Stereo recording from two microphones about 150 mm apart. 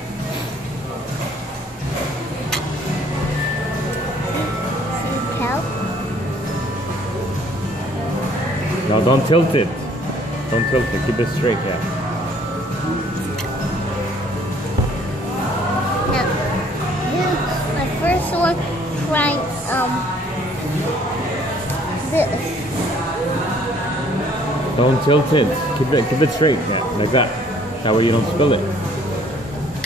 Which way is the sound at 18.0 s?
10° left (ahead or behind).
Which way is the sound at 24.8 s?
35° left (ahead or behind).